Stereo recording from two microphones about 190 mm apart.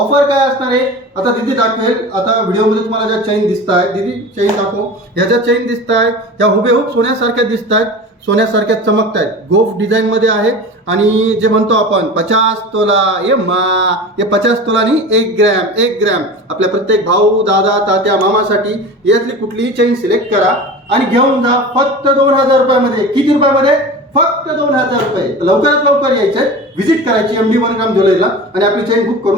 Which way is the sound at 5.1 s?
65° right (ahead or behind).